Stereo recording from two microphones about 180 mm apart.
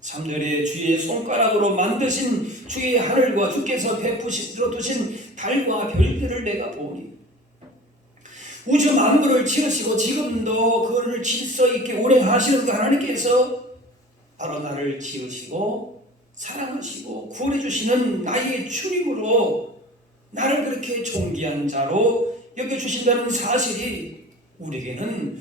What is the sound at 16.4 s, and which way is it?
A man's voice, 45° right (ahead or behind).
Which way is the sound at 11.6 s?
40° right (ahead or behind).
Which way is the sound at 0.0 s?
40° right (ahead or behind).